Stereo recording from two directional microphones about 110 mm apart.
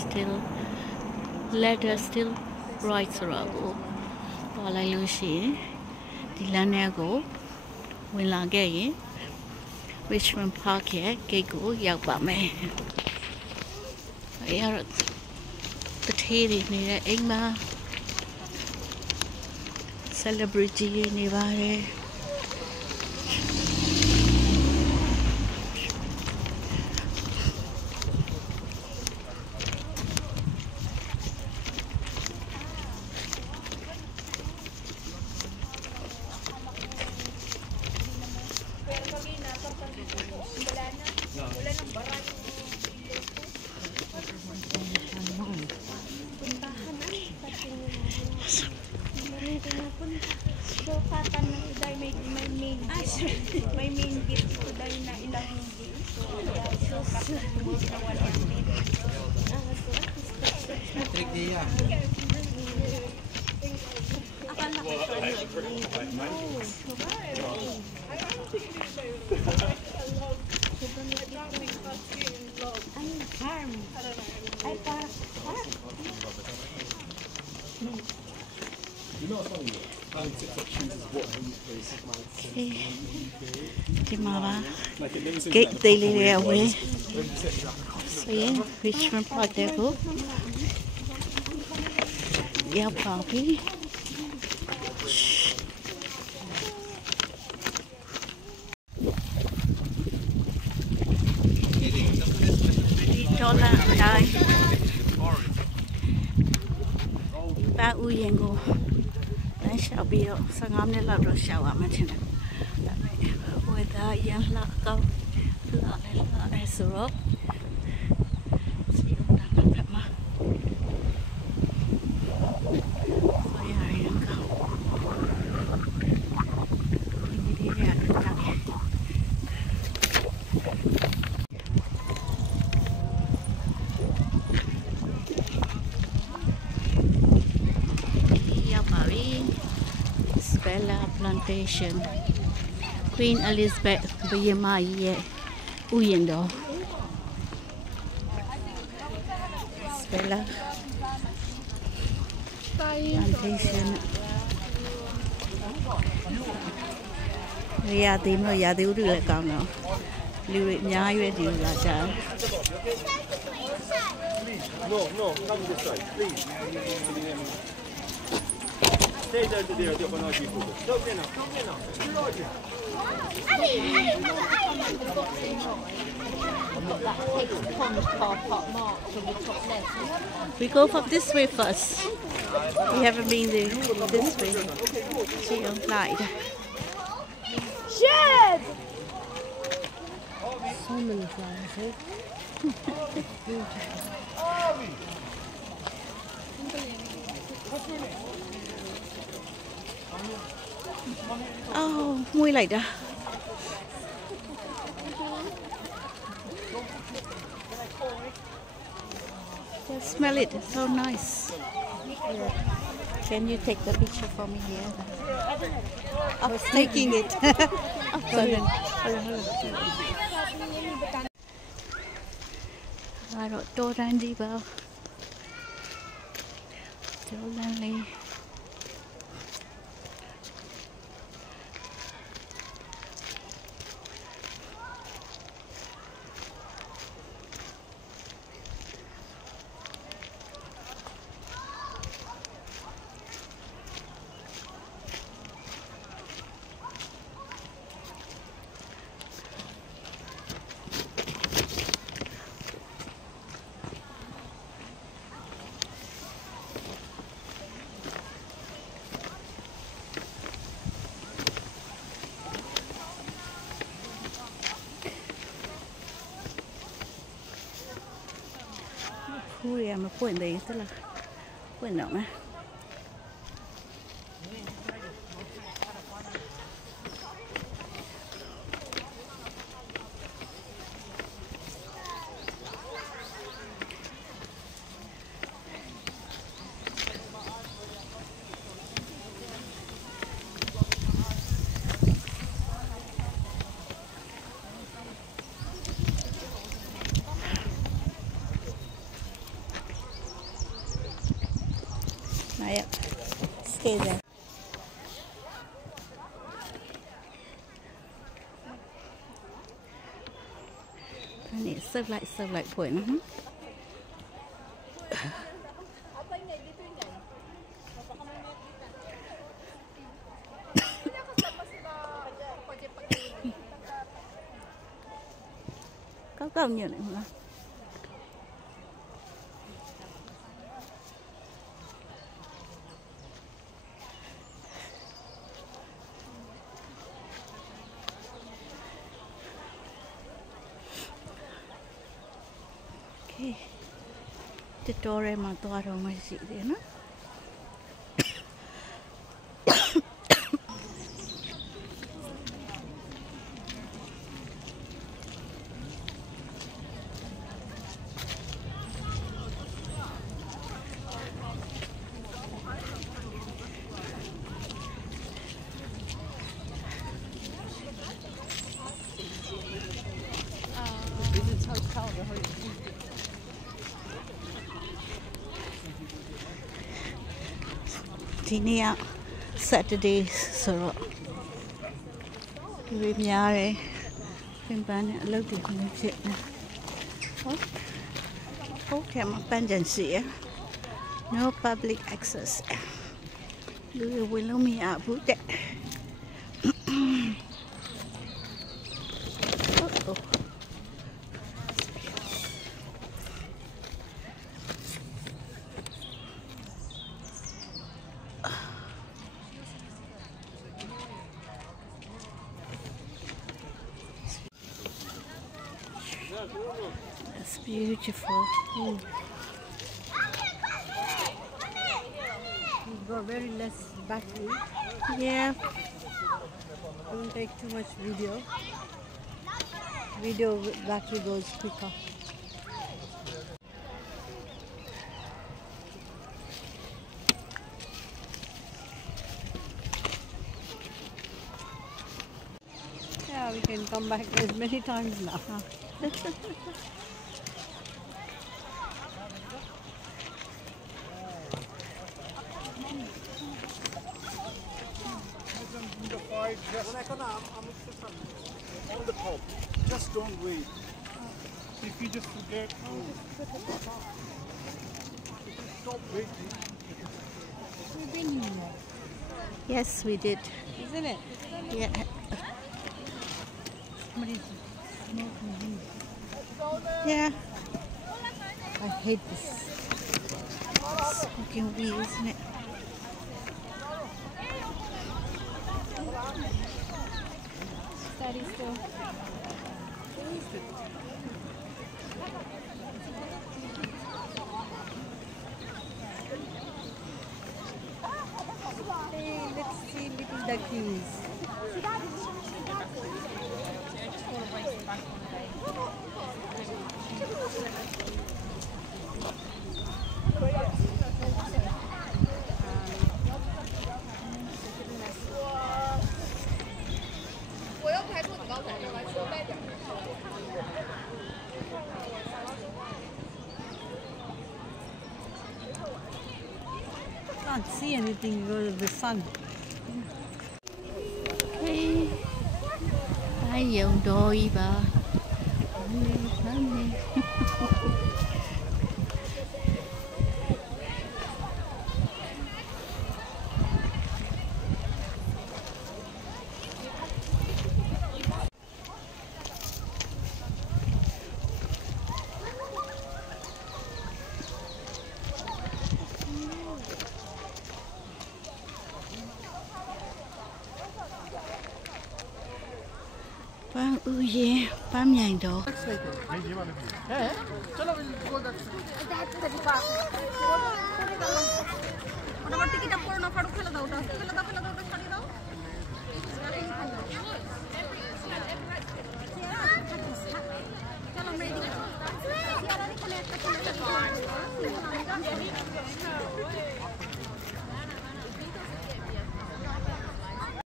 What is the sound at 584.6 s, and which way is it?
Chatter, 20° left (ahead or behind).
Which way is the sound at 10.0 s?
15° right (ahead or behind).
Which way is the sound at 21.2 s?
25° right (ahead or behind).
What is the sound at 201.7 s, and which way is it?
Speech, 5° left (ahead or behind).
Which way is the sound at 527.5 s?
15° left (ahead or behind).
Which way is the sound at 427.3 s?
20° left (ahead or behind).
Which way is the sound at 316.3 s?
30° left (ahead or behind).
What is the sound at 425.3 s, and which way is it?
Children playing, 10° left (ahead or behind).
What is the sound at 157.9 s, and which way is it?
Speech, 20° right (ahead or behind).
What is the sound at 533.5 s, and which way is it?
Speech, 5° left (ahead or behind).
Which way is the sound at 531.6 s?
5° right (ahead or behind).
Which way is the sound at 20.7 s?
40° right (ahead or behind).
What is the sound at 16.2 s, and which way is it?
Speech, 15° right (ahead or behind).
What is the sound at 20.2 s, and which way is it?
Speech, 20° right (ahead or behind).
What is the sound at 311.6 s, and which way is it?
Speech, 5° right (ahead or behind).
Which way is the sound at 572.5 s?
Centre (ahead or behind).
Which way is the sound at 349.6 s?
10° left (ahead or behind).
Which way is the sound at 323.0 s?
5° left (ahead or behind).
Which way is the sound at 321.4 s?
20° left (ahead or behind).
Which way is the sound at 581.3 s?
15° left (ahead or behind).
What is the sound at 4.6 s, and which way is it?
Speech, 5° left (ahead or behind).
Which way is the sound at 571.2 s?
5° right (ahead or behind).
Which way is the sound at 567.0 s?
5° left (ahead or behind).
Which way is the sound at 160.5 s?
5° right (ahead or behind).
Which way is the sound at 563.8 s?
Centre (ahead or behind).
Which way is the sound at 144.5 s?
30° right (ahead or behind).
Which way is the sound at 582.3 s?
15° left (ahead or behind).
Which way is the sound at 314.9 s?
5° right (ahead or behind).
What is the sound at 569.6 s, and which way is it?
Speech, 20° left (ahead or behind).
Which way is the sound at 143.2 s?
Centre (ahead or behind).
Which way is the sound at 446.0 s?
15° left (ahead or behind).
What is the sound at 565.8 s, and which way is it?
Speech, 10° left (ahead or behind).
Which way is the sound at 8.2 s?
10° right (ahead or behind).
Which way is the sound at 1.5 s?
Centre (ahead or behind).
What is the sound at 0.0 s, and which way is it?
Vehicle, 10° right (ahead or behind).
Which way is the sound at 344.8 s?
5° right (ahead or behind).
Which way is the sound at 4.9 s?
15° right (ahead or behind).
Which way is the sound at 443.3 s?
15° right (ahead or behind).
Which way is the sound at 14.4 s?
10° left (ahead or behind).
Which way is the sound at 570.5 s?
10° left (ahead or behind).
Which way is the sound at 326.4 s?
20° right (ahead or behind).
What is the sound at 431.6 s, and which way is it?
Speech, 45° left (ahead or behind).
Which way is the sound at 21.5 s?
35° right (ahead or behind).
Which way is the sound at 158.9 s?
10° right (ahead or behind).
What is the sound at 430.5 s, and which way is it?
Speech, 25° right (ahead or behind).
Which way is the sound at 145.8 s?
10° right (ahead or behind).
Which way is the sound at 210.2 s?
Centre (ahead or behind).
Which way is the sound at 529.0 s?
10° right (ahead or behind).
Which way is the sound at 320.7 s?
20° left (ahead or behind).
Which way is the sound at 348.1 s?
Centre (ahead or behind).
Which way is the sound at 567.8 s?
5° left (ahead or behind).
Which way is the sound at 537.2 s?
10° right (ahead or behind).